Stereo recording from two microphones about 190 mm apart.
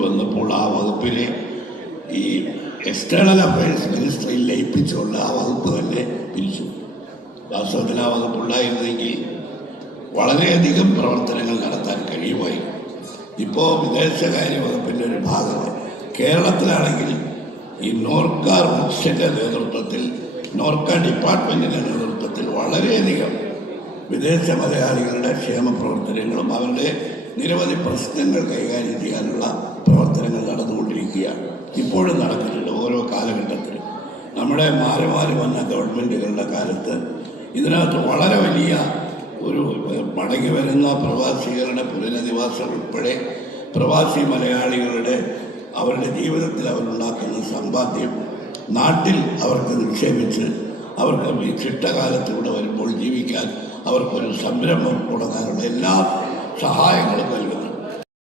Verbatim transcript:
വന്നപ്പോൾ ആ വകുപ്പിനെ ഈ എക്സ്റ്റേണൽ അഫയേഴ്സ് മിനിസ്റ്ററിൽ ലയിപ്പിച്ചുകൊണ്ട് ആ വകുപ്പ് തന്നെ പിരിച്ചു. വാസ്തവത്തിൽ ആ വകുപ്പുണ്ടായിരുന്നെങ്കിൽ വളരെയധികം പ്രവർത്തനങ്ങൾ നടത്താൻ കഴിയുമായി. ഇപ്പോൾ വിദേശകാര്യ വകുപ്പിൻ്റെ ഒരു ഭാഗം കേരളത്തിലാണെങ്കിൽ ഈ നോർക്ക റൂട്ട്സിൻ്റെ നേതൃത്വത്തിൽ, നോർക്ക ഡിപ്പാർട്ട്മെൻറ്റിൻ്റെ നേതൃത്വത്തിൽ വളരെയധികം വിദേശ മലയാളികളുടെ ക്ഷേമ പ്രവർത്തനങ്ങളും അവരുടെ നിരവധി പ്രശ്നങ്ങൾ കൈകാര്യം ചെയ്യാനുള്ള പ്രവർത്തനങ്ങൾ നടന്നുകൊണ്ടിരിക്കുകയാണ്. ഇപ്പോഴും നടക്കുന്നുണ്ട് ഓരോ കാലഘട്ടത്തിലും. നമ്മുടെ മാറി മാറി വന്ന ഗവൺമെൻറ്റുകളുടെ കാലത്ത് ഇതിനകത്ത് വളരെ വലിയ ഒരു മടങ്ങി വരുന്ന പ്രവാസികളുടെ പുനരധിവാസം ഉൾപ്പെടെ പ്രവാസി മലയാളികളുടെ അവരുടെ ജീവിതത്തിൽ അവരുണ്ടാക്കുന്ന സമ്പാദ്യം നാട്ടിൽ അവർക്ക് നിക്ഷേപിച്ച് അവർക്ക് ചിട്ടകാലത്തൂടെ വരുമ്പോൾ ജീവിക്കാൻ അവർക്കൊരു സംരംഭം തുടങ്ങാനുള്ള എല്ലാ സഹായങ്ങളും നൽകുന്നു.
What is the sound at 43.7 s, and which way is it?
A man's voice, 45° left (ahead or behind).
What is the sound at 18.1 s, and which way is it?
A man's voice, 45° left (ahead or behind).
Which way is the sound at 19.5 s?
45° left (ahead or behind).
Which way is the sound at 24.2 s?
45° left (ahead or behind).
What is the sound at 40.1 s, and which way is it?
A man's voice, 45° left (ahead or behind).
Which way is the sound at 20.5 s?
45° left (ahead or behind).